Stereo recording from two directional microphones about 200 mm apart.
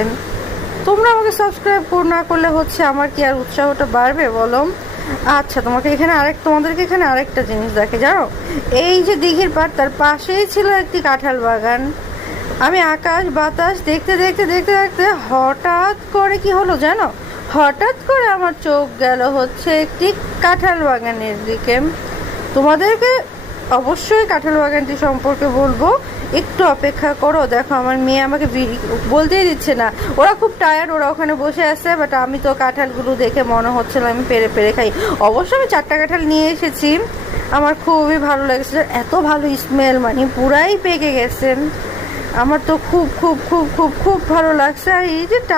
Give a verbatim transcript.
তোমরা আমাকে সাবস্ক্রাইব না করলে হচ্ছে আমার কি আর উৎসাহটা বাড়বে বলো? আচ্ছা তোমাকে এখানে আরেক তোমাদেরকে এখানে আরেকটা জিনিস দেখে জানো, এই যে দিঘির পাড় তার পাশেই ছিল একটি কাঁঠাল বাগান। আমি আকাশ বাতাস দেখতে দেখতে দেখতে দেখতে হঠাৎ করে কি হলো জানো, হঠাৎ করে আমার চোখ গেল হচ্ছে একটি কাঁঠাল বাগানের দিকে। তোমাদেরকে অবশ্যই কাঁঠাল বাগানটি সম্পর্কে বলবো, একটু অপেক্ষা করো। দেখো আমার মেয়ে আমাকে বলতেই দিচ্ছে না, ওরা খুব টায়ার্ড, ওরা ওখানে বসে আছে, বাট আমি তো কাঁঠালগুলো দেখে মনে হচ্ছিল আমি পেরে পেরে খাই। অবশ্যই আমি চারটা কাঁঠাল নিয়ে এসেছি, আমার খুবই ভালো লেগেছে, এত ভালো স্মেল, মানে পুরাই পেকে গেছে। আমার তো খুব খুব খুব খুব খুব ভালো লাগছে। আর এই যে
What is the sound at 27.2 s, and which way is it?
Speech, 10° left (ahead or behind).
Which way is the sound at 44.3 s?
10° left (ahead or behind).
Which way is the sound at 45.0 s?
30° left (ahead or behind).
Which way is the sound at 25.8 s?
25° left (ahead or behind).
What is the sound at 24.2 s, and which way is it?
Speech, 5° left (ahead or behind).